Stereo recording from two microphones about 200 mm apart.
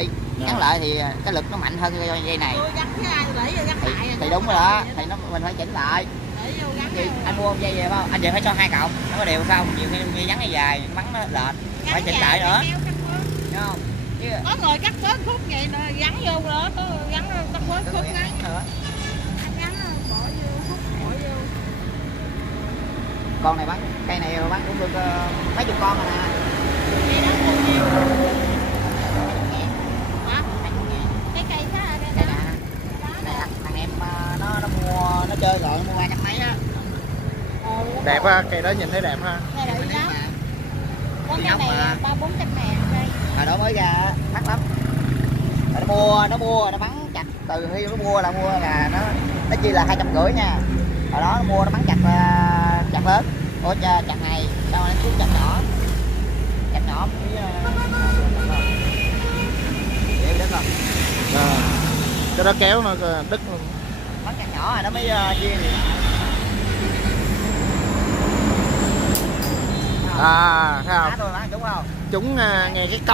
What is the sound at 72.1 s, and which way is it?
Speech, 25° right (ahead or behind).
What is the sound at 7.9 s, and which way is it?
Speech, 35° left (ahead or behind).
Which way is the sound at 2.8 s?
50° right (ahead or behind).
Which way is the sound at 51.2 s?
15° left (ahead or behind).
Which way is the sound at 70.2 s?
20° right (ahead or behind).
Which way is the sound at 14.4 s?
40° right (ahead or behind).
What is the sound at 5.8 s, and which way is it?
Speech, 15° left (ahead or behind).